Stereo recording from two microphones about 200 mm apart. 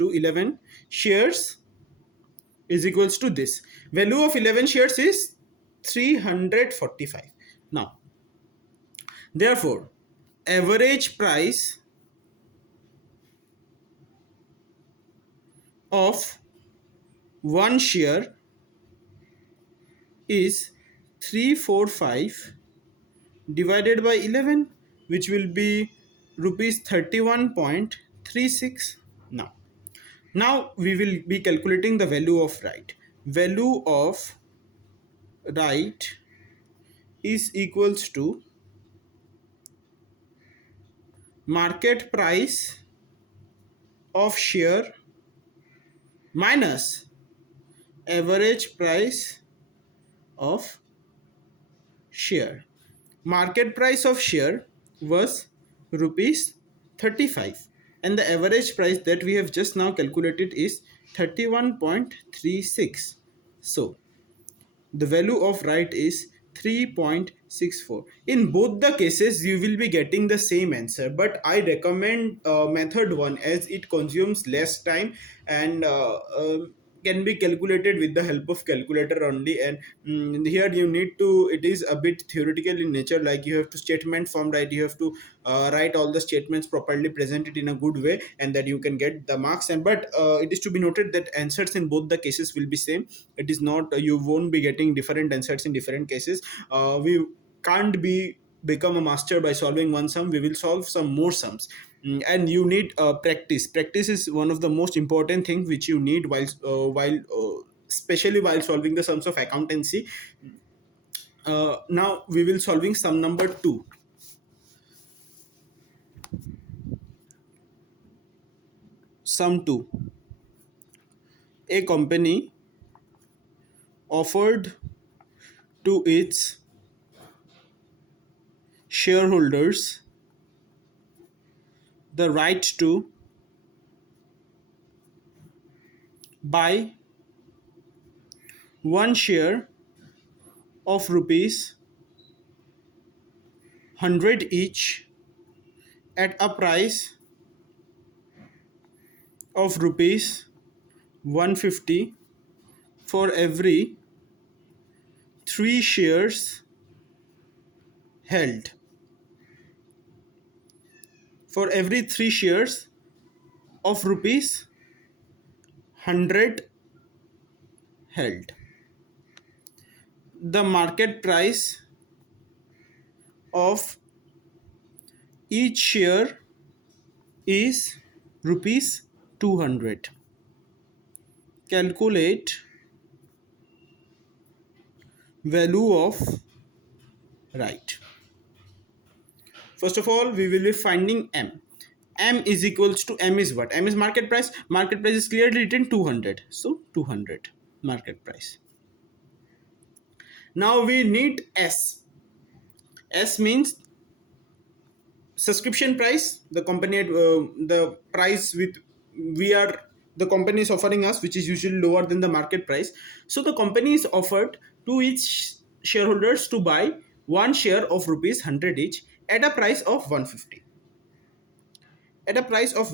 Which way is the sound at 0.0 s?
55° right (ahead or behind).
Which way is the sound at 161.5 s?
50° right (ahead or behind).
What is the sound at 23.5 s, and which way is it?
Speech, 50° right (ahead or behind).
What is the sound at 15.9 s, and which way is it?
Speech, 55° right (ahead or behind).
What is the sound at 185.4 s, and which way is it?
Speech, 50° right (ahead or behind).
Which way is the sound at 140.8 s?
40° right (ahead or behind).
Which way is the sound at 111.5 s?
55° right (ahead or behind).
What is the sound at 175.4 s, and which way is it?
Speech, 45° right (ahead or behind).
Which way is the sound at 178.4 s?
40° right (ahead or behind).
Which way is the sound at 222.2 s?
55° right (ahead or behind).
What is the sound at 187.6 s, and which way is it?
Speech, 45° right (ahead or behind).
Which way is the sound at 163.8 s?
40° right (ahead or behind).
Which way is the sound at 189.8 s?
55° right (ahead or behind).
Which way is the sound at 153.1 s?
45° right (ahead or behind).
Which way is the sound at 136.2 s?
45° right (ahead or behind).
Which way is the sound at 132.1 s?
45° right (ahead or behind).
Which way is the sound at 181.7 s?
45° right (ahead or behind).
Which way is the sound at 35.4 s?
55° right (ahead or behind).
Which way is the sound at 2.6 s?
55° right (ahead or behind).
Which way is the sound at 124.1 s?
45° right (ahead or behind).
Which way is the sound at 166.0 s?
50° right (ahead or behind).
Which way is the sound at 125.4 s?
45° right (ahead or behind).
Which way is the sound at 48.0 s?
55° right (ahead or behind).